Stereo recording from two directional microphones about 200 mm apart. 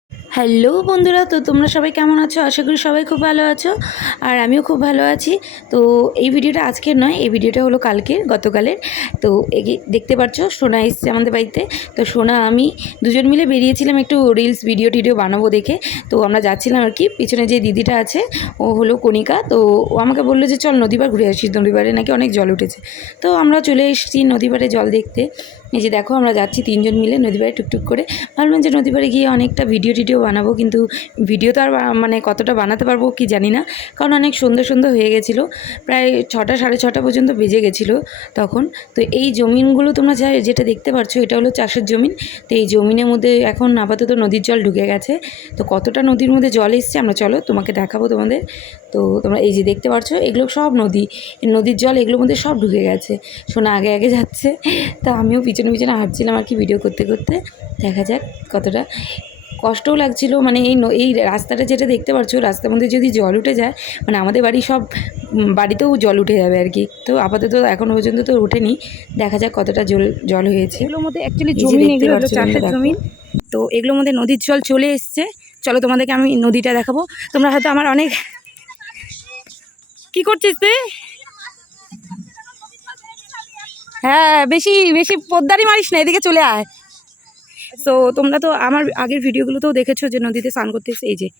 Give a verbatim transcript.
Hello বন্ধুরা, তো তোমরা সবাই কেমন আছো? আশা করি সবাই খুব ভালো আছো, আর আমিও খুব ভালো আছি। তো এই ভিডিওটা আজকের নয়, এই ভিডিওটা হলো কালকের, গতকালের। তো দেখতে পাচ্ছ সোনা এসছে আমাদের বাড়িতে। তো সোনা আমি দুজন মিলে বেরিয়েছিলাম একটু রিলস ভিডিও টিডিও বানাবো দেখে। তো আমরা যাচ্ছিলাম আর কি, পিছনে যে দিদিটা আছে ও হলো কণিকা। তো ও আমাকে বললো যে চল নদীপাড় ঘুরে আসিস, নদীপাড়ে নাকি অনেক জল উঠেছে। তো আমরা চলে এসেছি নদীপাড়ে জল দেখতে। এই যে দেখো আমরা যাচ্ছি তিনজন মিলে নদীপাড়ে টুকটুক করে। ভাবলাম যে নদীপাড়ে গিয়ে অনেকটা ভিডিও টিডিও বানাবো, কিন্তু ভিডিও তো আর মানে কতটা বানাতে পারবো কি জানি না, কারণ অনেক সন্ধ্যে সন্ধ্যে হয়ে গেছিলো, প্রায় ছটা সাড়ে ছটা পর্যন্ত বেজে গেছিলো তখন। তো এই জমিনগুলো তোমরা যা যেটা দেখতে পাচ্ছ এটা হলো চাষের জমিন। তো এই জমিনের মধ্যে এখন আপাতত নদীর জল ঢুকে গেছে। তো কতটা নদীর মধ্যে জল এসছে আমরা চলো তোমাকে দেখাবো তোমাদের। তো তোমরা এই যে দেখতে পাচ্ছ এগুলো সব নদী, নদীর জল এগুলোর মধ্যে সব ঢুকে গেছে। সোনা আগে আগে যাচ্ছে, তা আমিও পিছনে পিছনে হাঁটছিলাম আর কি ভিডিও করতে করতে। দেখা যাক কতটা কষ্টও লাগছিল, মানে এই এই রাস্তাটা যেটা দেখতে পাচ্ছ, রাস্তার মধ্যে যদি জল উঠে যায় মানে আমাদের বাড়ি সব বাড়িতেও জল উঠে যাবে আর কি। তো আপাতত এখনও পর্যন্ত তো ওঠেনি, দেখা যাক কতটা জল জল হয়েছে। এগুলোর মধ্যে অ্যাকচুয়ালি জমি, এগুলো হলো চাষের জমি। তো এগুলোর মধ্যে নদীর জল চলে এসছে। চলো তোমাদেরকে আমি নদীটা দেখাবো। তোমরা হয়তো আমার অনেক কি করছিস তুই? হ্যাঁ, বেশি বেশি পদ্মারি মারিস না, এদিকে চলে আয়। তো তোমরা তো আমার আগের ভিডিওগুলোতেও দেখেছো যে নদীতে স্নান করতে এসে এই যে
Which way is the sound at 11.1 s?
20° left (ahead or behind).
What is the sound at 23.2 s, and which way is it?
Speech, 30° left (ahead or behind).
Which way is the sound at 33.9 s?
30° left (ahead or behind).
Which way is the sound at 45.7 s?
35° left (ahead or behind).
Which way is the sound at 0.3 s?
40° left (ahead or behind).